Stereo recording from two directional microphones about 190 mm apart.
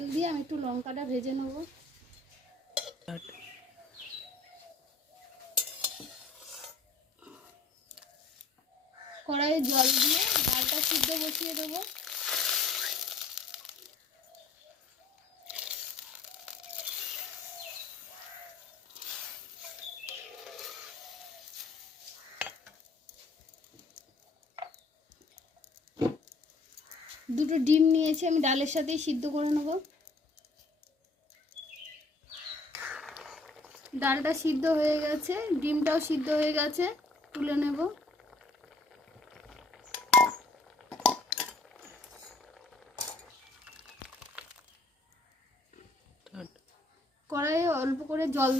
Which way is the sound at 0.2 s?
35° right (ahead or behind).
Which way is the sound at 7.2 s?
5° right (ahead or behind).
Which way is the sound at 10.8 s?
Centre (ahead or behind).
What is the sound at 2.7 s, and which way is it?
Dishes, centre (ahead or behind).